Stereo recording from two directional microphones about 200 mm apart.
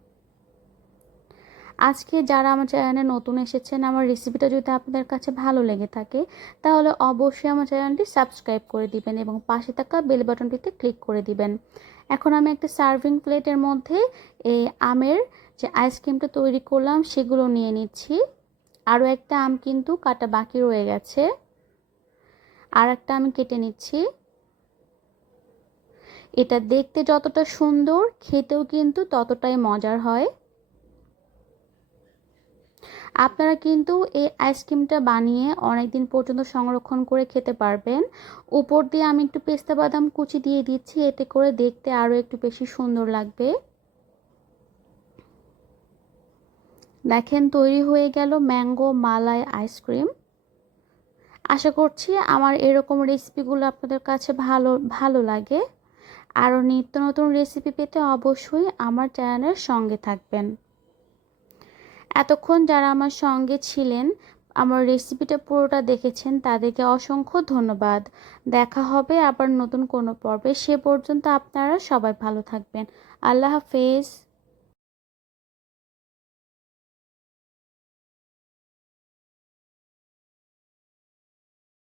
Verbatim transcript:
আজকে যারা আমার চ্যানেলে নতুন এসেছেন, আমার রেসিপিটা যদি আপনাদের কাছে ভালো লেগে থাকে তাহলে অবশ্যই আমার চ্যানেলটি সাবস্ক্রাইব করে দিবেন এবং পাশে থাকা বেল বাটনটিতে ক্লিক করে দিবেন। এখন আমি একটা সার্ভিং প্লেটের মধ্যে এই আমের যে আইসক্রিমটা তৈরি করলাম সেগুলো নিয়ে নিচ্ছি। আরও একটা আম কিন্তু কাটা বাকি রয়ে গেছে, আর একটা আমি কেটে নিচ্ছি। এটা দেখতে যতটা সুন্দর খেতেও কিন্তু ততটাই মজার হয়। আপনারা কিন্তু এই আইসক্রিমটা বানিয়ে অনেক দিন পর্যন্ত সংরক্ষণ করে খেতে পারবেন। উপর দিয়ে আমি একটু পেস্তা বাদাম কুচি দিয়ে দিচ্ছি, এতে করে দেখতে আরও একটু বেশি সুন্দর লাগবে। দেখেন তৈরি হয়ে গেল ম্যাঙ্গো মালাই আইসক্রিম। আশা করছি আমার এরকম রেসিপিগুলো আপনাদের কাছে ভালো ভালো লাগে। আরও নিত্য নতুন রেসিপি পেতে অবশ্যই আমার চ্যানেলের সঙ্গে থাকবেন। এতক্ষণ যারা আমার সঙ্গে ছিলেন, আমার রেসিপিটা পুরোটা দেখেছেন, তাদেরকে অসংখ্য ধন্যবাদ। দেখা হবে আবার নতুন কোনো পর্বে। সে পর্যন্ত আপনারা সবাই ভালো থাকবেন। আল্লাহ হাফেজ।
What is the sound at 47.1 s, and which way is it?
Speech, 25° right (ahead or behind).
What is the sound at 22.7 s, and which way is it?
Speech, 25° right (ahead or behind).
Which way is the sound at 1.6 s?
20° right (ahead or behind).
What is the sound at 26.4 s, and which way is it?
Speech, 25° right (ahead or behind).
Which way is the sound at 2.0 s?
20° right (ahead or behind).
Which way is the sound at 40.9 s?
20° right (ahead or behind).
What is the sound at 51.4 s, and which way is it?
Speech, 25° right (ahead or behind).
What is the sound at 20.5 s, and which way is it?
Speech, 20° right (ahead or behind).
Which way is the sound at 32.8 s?
25° right (ahead or behind).